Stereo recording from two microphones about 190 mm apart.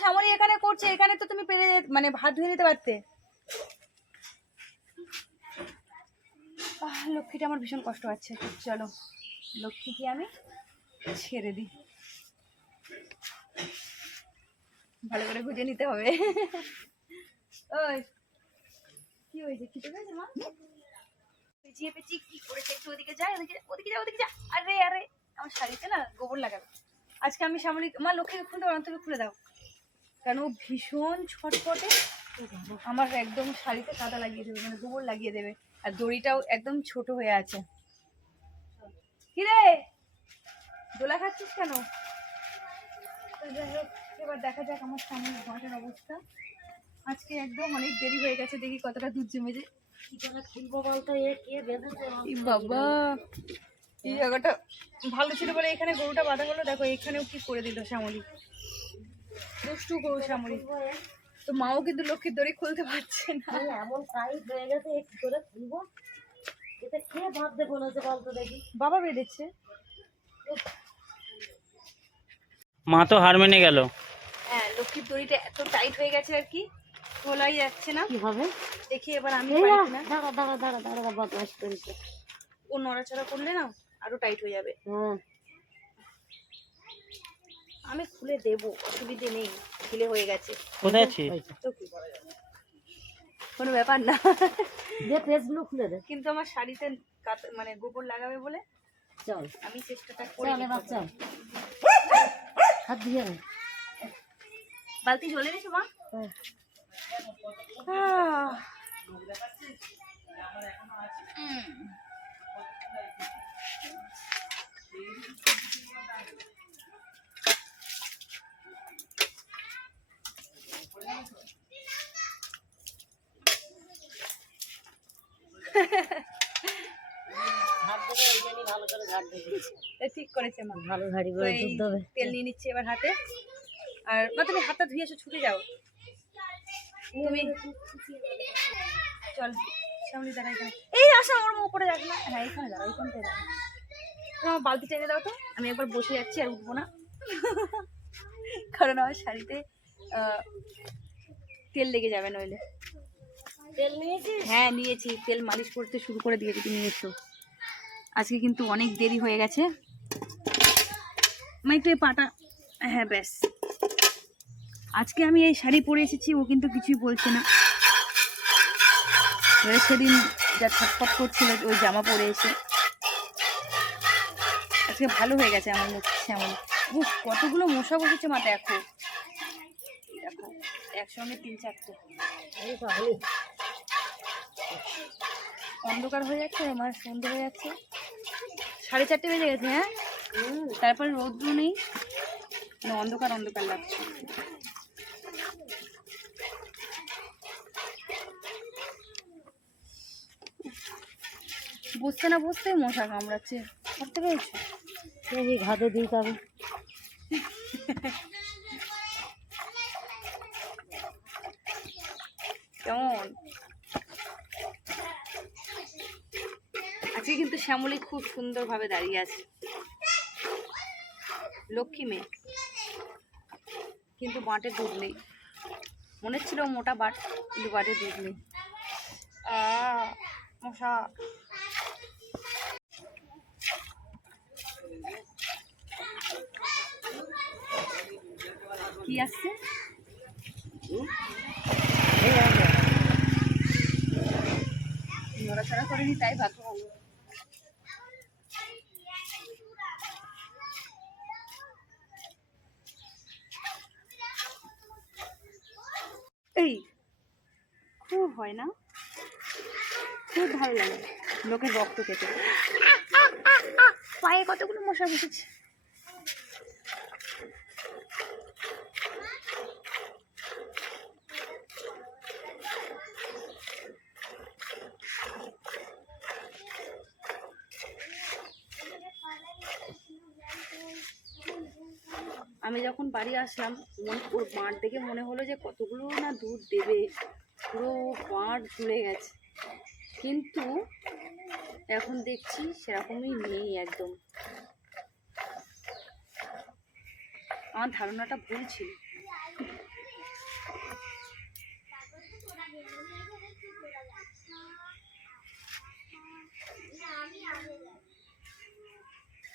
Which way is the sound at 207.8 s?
15° left (ahead or behind).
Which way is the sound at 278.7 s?
Centre (ahead or behind).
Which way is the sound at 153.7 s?
30° right (ahead or behind).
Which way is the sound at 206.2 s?
15° right (ahead or behind).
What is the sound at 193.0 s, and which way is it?
Speech, centre (ahead or behind).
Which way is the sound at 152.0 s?
10° left (ahead or behind).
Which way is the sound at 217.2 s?
10° left (ahead or behind).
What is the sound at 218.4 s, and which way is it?
Speech, 5° left (ahead or behind).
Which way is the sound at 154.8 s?
25° left (ahead or behind).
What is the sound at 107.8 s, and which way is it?
A woman's voice, 5° left (ahead or behind).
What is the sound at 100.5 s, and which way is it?
Speech, 20° right (ahead or behind).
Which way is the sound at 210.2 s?
15° right (ahead or behind).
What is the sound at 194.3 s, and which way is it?
Bathtub, 20° right (ahead or behind).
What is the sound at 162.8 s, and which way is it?
Dishes, centre (ahead or behind).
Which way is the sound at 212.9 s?
15° left (ahead or behind).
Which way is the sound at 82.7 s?
15° left (ahead or behind).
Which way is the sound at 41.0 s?
10° left (ahead or behind).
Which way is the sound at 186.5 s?
5° right (ahead or behind).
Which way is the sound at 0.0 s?
20° left (ahead or behind).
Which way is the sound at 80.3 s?
20° right (ahead or behind).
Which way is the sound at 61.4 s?
5° left (ahead or behind).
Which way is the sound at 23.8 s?
5° left (ahead or behind).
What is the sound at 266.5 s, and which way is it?
Water, centre (ahead or behind).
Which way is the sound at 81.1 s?
15° right (ahead or behind).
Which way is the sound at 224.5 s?
10° left (ahead or behind).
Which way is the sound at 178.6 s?
5° right (ahead or behind).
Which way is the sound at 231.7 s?
Centre (ahead or behind).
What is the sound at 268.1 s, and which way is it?
Hands, centre (ahead or behind).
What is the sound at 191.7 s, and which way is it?
Drip, 15° right (ahead or behind).